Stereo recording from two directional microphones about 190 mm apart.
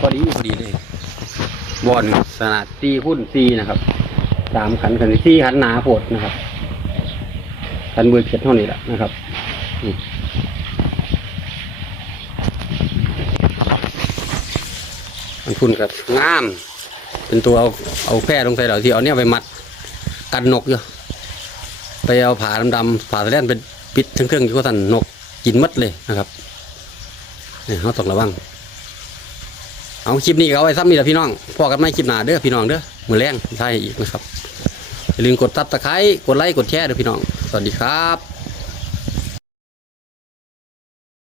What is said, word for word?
พอดีพอดีเลยบอลขนาดสี่คูณสี่นะครับสามขันขันสี่ขันหนาโพดนะครับขันเบอร์เขียนเท่านี้แหละนะครับมันพุ่นกับงามเป็นตัวเอาเอาแพร่ลงใส่เหล่าที่เอาเนี้ยไปมัดกันนกอยู่ไปเอาผ่าดำๆผ่าแล่นเป็นปิดทั้งเครื่องอยู่ก็สั่นนกกินมัดเลยนะครับเนี่ยเขาต้องระวังเอาคลิปนี้เอาไว้ซ้ำนี่แหละพี่น้องพอกันไม่คลิปหนาเด้อพี่น้องเด้อมือแรงใช่อีกนะครับอย่าลืมกดซับสไครต์กดไลค์กดแชร์เด้อพี่น้องสวัสดีครับ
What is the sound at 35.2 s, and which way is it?
Speech, 20° left (ahead or behind).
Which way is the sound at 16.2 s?
5° left (ahead or behind).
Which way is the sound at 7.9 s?
Centre (ahead or behind).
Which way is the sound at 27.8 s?
30° left (ahead or behind).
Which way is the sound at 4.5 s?
Centre (ahead or behind).